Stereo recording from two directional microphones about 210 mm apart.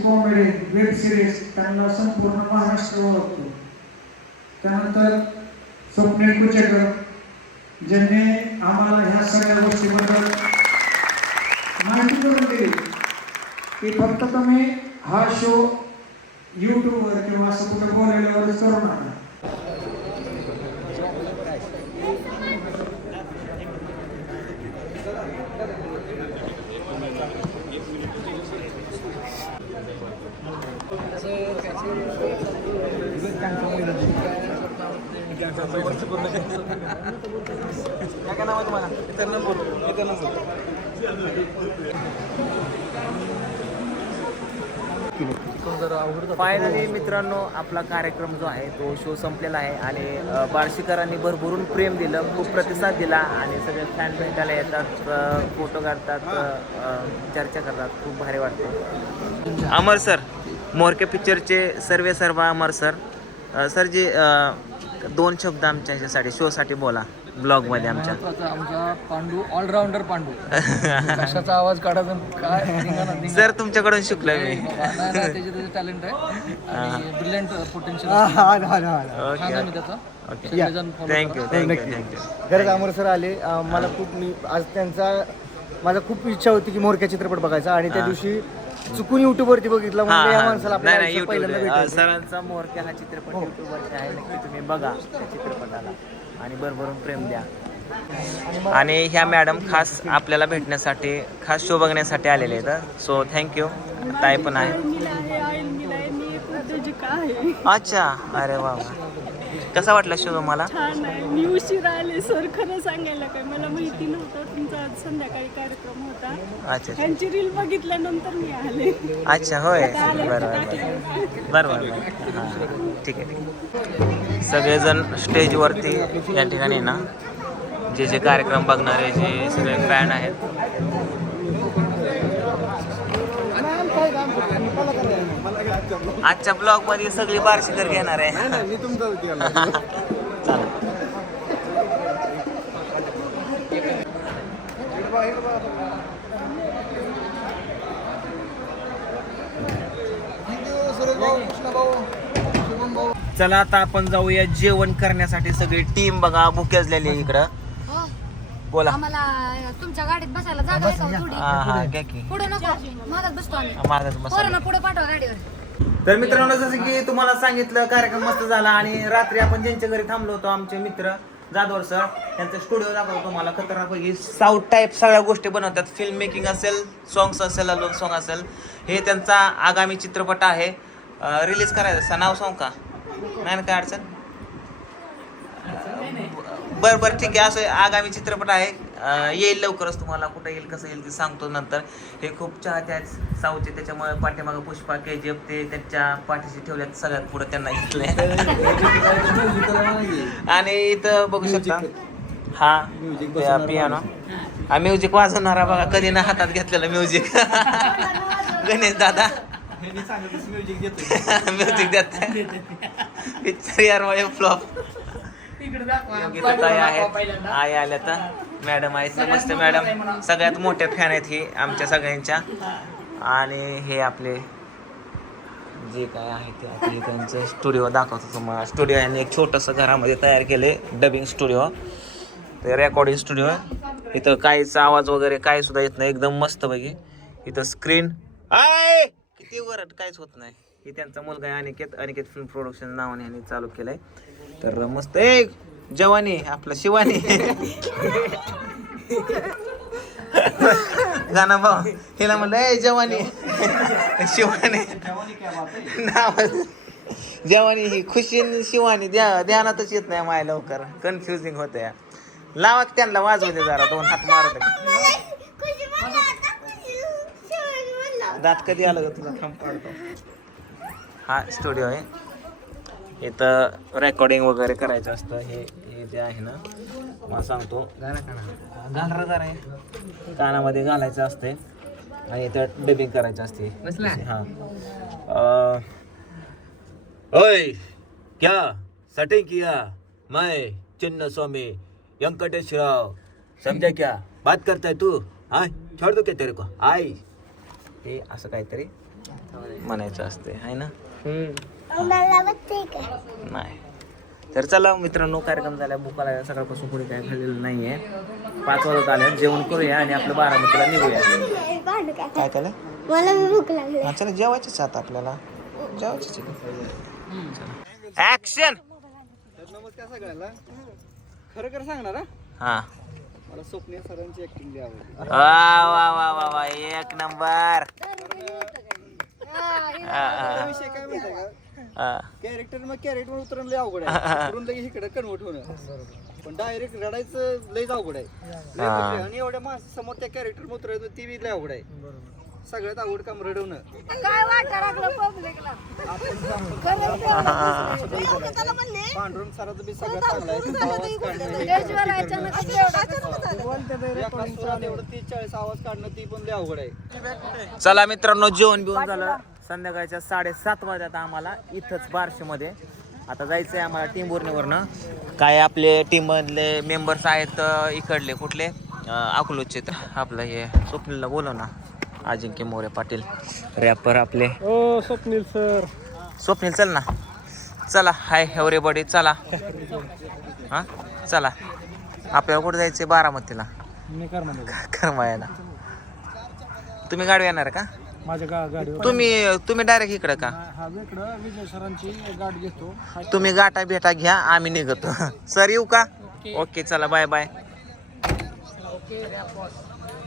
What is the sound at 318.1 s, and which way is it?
Speech, 10° right (ahead or behind).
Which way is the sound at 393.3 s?
15° right (ahead or behind).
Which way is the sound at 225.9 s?
30° right (ahead or behind).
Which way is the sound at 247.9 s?
Centre (ahead or behind).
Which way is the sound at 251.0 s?
Centre (ahead or behind).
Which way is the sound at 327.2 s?
15° right (ahead or behind).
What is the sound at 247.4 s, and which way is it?
A man's voice, centre (ahead or behind).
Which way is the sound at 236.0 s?
30° right (ahead or behind).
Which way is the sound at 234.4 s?
15° right (ahead or behind).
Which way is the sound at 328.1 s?
50° right (ahead or behind).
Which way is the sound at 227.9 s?
15° right (ahead or behind).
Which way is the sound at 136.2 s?
Centre (ahead or behind).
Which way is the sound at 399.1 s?
15° left (ahead or behind).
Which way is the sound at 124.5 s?
10° right (ahead or behind).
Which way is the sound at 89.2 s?
5° right (ahead or behind).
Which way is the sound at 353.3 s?
55° right (ahead or behind).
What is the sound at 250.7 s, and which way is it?
Speech, 20° right (ahead or behind).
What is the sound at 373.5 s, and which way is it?
Speech, 45° right (ahead or behind).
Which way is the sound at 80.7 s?
5° right (ahead or behind).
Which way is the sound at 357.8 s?
Centre (ahead or behind).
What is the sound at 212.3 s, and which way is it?
A woman's voice, 45° right (ahead or behind).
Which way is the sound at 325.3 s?
5° right (ahead or behind).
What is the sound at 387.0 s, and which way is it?
A man's voice, 10° right (ahead or behind).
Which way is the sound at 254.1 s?
Centre (ahead or behind).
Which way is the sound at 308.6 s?
15° right (ahead or behind).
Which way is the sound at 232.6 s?
10° right (ahead or behind).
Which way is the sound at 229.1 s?
40° right (ahead or behind).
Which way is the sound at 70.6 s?
Centre (ahead or behind).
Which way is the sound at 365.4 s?
30° right (ahead or behind).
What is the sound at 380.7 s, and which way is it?
A man's voice, 10° right (ahead or behind).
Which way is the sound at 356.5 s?
5° right (ahead or behind).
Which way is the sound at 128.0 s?
5° right (ahead or behind).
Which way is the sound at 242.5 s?
15° right (ahead or behind).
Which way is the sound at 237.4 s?
10° right (ahead or behind).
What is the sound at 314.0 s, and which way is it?
A woman's voice, 35° right (ahead or behind).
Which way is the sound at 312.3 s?
35° right (ahead or behind).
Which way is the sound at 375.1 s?
25° right (ahead or behind).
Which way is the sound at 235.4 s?
10° right (ahead or behind).